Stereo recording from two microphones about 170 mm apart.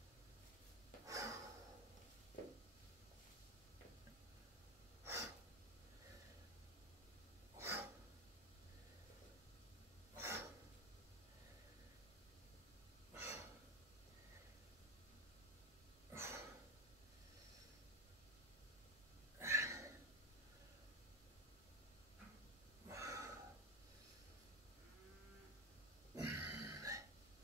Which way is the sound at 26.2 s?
15° right (ahead or behind).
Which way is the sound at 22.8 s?
20° right (ahead or behind).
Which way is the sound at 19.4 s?
15° right (ahead or behind).